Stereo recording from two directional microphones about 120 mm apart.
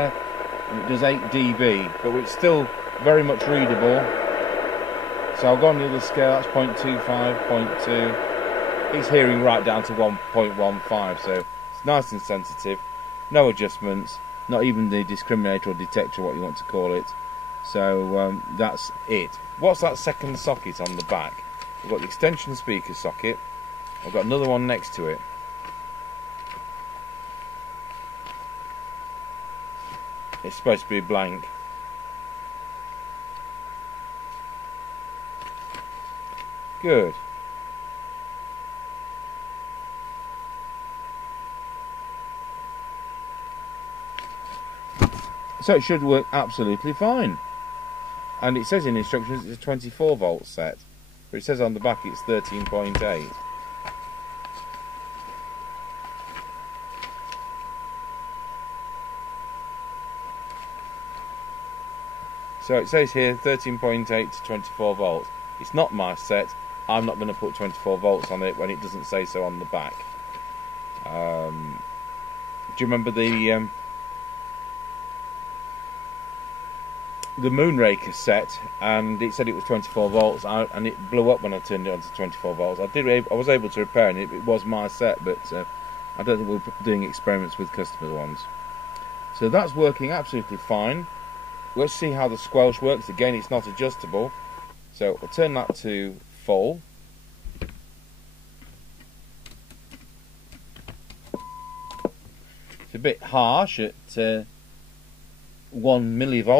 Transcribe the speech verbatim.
and it does eight D B, but it's still very much readable. So I'll go on the other scale, that's zero point two five, zero point two. It's hearing right down to one point one five, so it's nice and sensitive. No adjustments, not even the discriminator or detector, what you want to call it. So um, that's it. What's that second socket on the back? We've got the extension speaker socket. I've got another one next to it. It's supposed to be blank. Good. So it should work absolutely fine. And it says in instructions it's a twenty-four volt set, but it says on the back it's thirteen point eight. So it says here thirteen point eight to twenty-four volts. It's not my set. I'm not going to put twenty-four volts on it when it doesn't say so on the back. Um, do you remember the um, the Moonraker set? And it said it was twenty-four volts, and it blew up when I turned it on to twenty-four volts. I did. I was able to repair it. It was my set, but uh, I don't think we're doing experiments with customer ones. So that's working absolutely fine. Let's see how the squelch works. Again, it's not adjustable. So I'll turn that to full. It's a bit harsh at uh, one millivolt.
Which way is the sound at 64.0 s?
30° left (ahead or behind).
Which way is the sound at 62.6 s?
30° left (ahead or behind).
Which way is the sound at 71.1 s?
30° left (ahead or behind).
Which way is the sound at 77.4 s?
30° left (ahead or behind).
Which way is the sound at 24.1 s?
40° left (ahead or behind).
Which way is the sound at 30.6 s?
30° left (ahead or behind).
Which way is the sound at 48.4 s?
30° left (ahead or behind).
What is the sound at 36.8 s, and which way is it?
Speech, 25° left (ahead or behind).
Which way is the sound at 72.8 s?
25° left (ahead or behind).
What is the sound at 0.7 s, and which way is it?
Speech, 35° left (ahead or behind).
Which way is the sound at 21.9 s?
35° left (ahead or behind).